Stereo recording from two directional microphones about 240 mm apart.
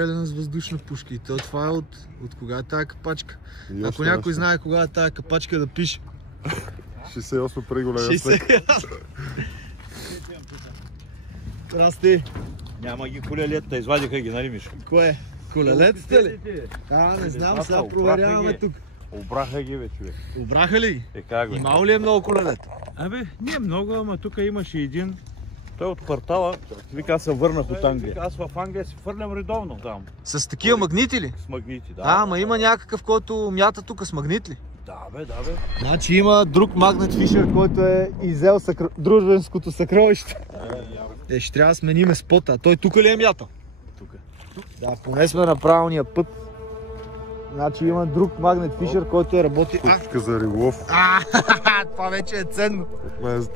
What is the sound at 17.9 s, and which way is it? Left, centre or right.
Speech, right.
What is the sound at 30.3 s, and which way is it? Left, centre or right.
Speech, centre.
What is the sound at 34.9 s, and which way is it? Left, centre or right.
Speech, centre.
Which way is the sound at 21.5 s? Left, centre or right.
Right.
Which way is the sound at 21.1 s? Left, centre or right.
Centre.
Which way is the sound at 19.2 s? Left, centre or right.
Centre.